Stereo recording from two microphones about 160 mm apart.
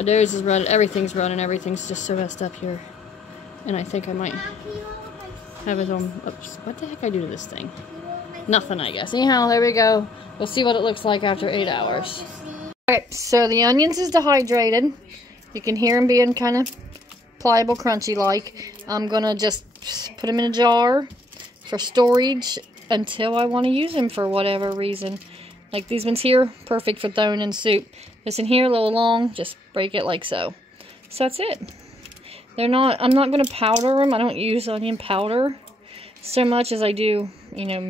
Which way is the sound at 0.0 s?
45° left (ahead or behind).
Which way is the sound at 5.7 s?
50° left (ahead or behind).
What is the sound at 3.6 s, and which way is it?
Speech, 45° left (ahead or behind).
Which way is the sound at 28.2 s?
40° right (ahead or behind).